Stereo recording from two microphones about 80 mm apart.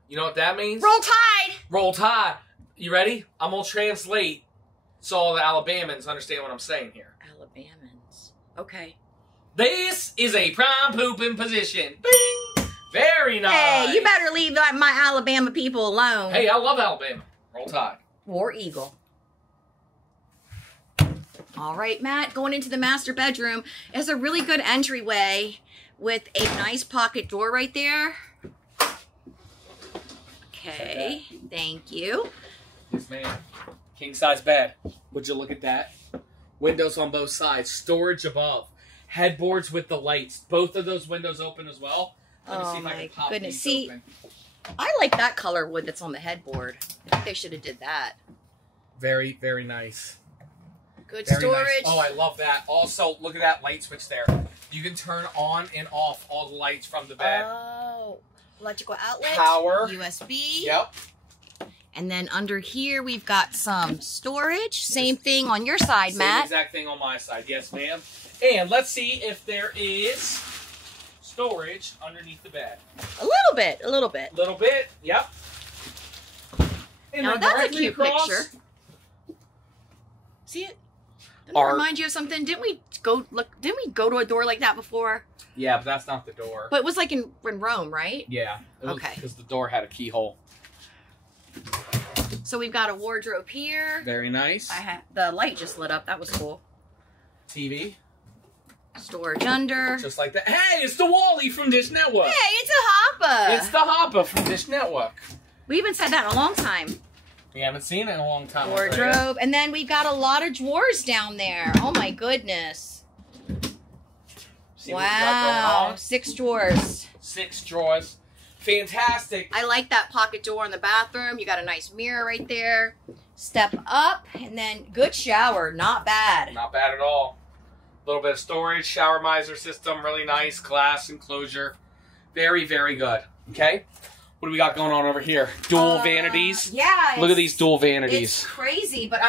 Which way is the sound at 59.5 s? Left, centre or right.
Centre.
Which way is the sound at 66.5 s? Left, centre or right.
Right.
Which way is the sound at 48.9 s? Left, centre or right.
Right.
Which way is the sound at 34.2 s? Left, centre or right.
Right.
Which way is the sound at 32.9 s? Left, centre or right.
Centre.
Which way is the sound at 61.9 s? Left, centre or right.
Centre.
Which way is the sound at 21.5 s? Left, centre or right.
Centre.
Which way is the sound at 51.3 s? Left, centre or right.
Right.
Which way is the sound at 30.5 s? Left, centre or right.
Centre.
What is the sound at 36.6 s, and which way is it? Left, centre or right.
Speech, right.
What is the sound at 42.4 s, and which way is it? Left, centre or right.
Speech, centre.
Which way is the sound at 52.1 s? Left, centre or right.
Right.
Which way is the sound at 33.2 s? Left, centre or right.
Left.